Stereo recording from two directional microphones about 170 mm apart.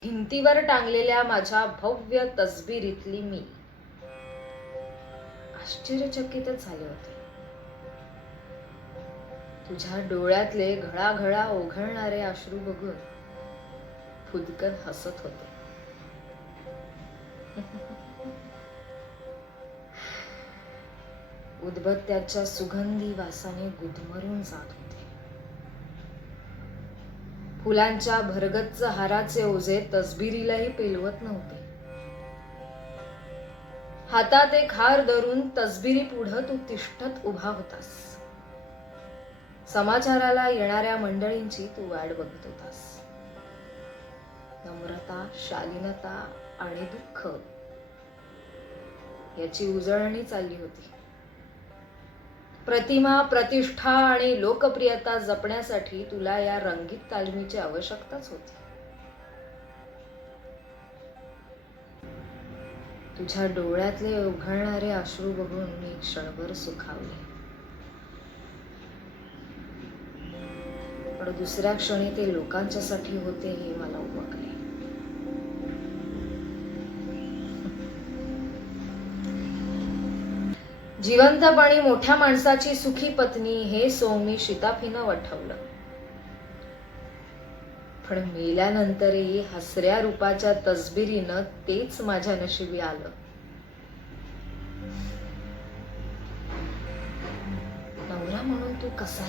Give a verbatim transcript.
भिंतीवर टांगलेल्या माझ्या भव्य तसबिरीतली मी आश्चर्यचकितच झाले होते. तुझ्या डोळ्यातले घळाघळा ओघळणारे अश्रू बघून फुदकन हसत होते. उदबत्त्याच्या सुगंधी वासाने गुदमरून जात होते. फुलांच्या भरगच्च हाराचे ओझे तसबिरीलाही पेलवत नव्हते. हातात एक हार धरून तसबिरी पुढं तू तिष्ठत उभा होतास. समाचाराला येणाऱ्या मंडळींची तू वाट बघत होतास. नम्रता, शालीनता आणि दुःख याची उजळणी चालली होती. प्रतिमा, प्रतिष्ठा आणि लोकप्रियता जपण्यासाठी तुला या रंगीत तालमीची आवश्यकताच होती. तुझ्या डोळ्यातले उघळणारे अश्रू बघून मी क्षणभर सुखावले. पण दुसऱ्या क्षणी ते लोकांच्यासाठी होते हे मला उमगले. जिवंतपणी मोठ्या माणसाची सुखी पत्नी हे सोंग मी शिताफीनं वठवलं. पण मेल्यानंतरही हसऱ्या रूपाच्या तसबिरीनं तेच माझ्या नशिबी आलं. नवरा म्हणून तू कसाही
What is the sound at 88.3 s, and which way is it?
Speech, 20° left (ahead or behind).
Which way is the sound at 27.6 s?
20° left (ahead or behind).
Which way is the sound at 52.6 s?
20° left (ahead or behind).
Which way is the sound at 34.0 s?
20° left (ahead or behind).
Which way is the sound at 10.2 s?
20° left (ahead or behind).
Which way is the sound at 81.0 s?
20° left (ahead or behind).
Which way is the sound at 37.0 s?
20° left (ahead or behind).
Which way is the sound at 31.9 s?
Centre (ahead or behind).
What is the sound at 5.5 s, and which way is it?
A woman's voice, 20° left (ahead or behind).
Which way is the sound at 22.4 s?
15° left (ahead or behind).